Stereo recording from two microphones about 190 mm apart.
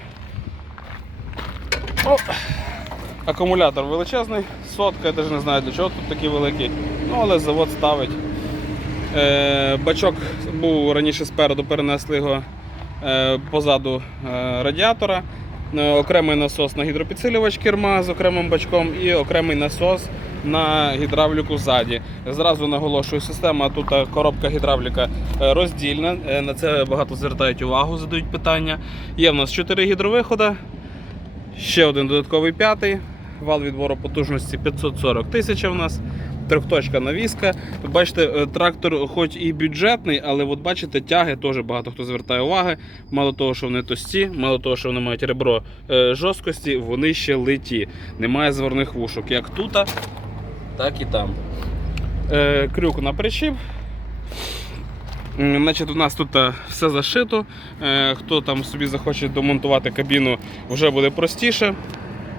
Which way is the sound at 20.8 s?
Centre (ahead or behind).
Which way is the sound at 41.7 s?
Centre (ahead or behind).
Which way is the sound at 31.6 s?
Centre (ahead or behind).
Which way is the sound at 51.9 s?
5° left (ahead or behind).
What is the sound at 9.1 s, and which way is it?
Speech, centre (ahead or behind).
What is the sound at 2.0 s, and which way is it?
Speech, 5° left (ahead or behind).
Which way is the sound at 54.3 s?
Centre (ahead or behind).